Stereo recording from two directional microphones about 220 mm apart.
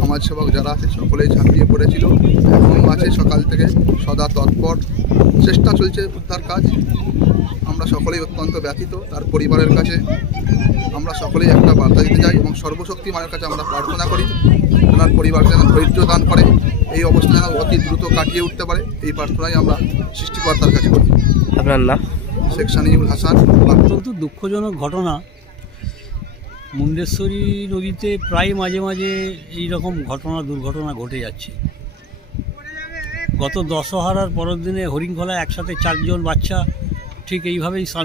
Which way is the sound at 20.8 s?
40° right (ahead or behind).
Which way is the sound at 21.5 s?
10° left (ahead or behind).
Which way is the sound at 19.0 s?
5° left (ahead or behind).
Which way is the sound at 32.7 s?
45° left (ahead or behind).